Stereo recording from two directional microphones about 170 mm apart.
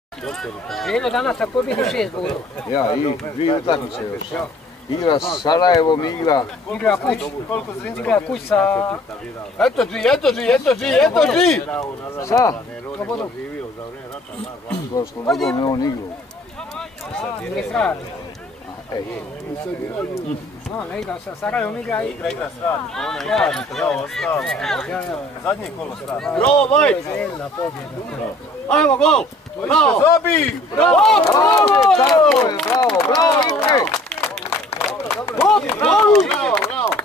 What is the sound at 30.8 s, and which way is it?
Speech, 5° left (ahead or behind).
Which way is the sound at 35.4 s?
5° left (ahead or behind).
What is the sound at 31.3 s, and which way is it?
Speech, 15° left (ahead or behind).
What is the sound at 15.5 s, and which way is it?
Speech, 25° left (ahead or behind).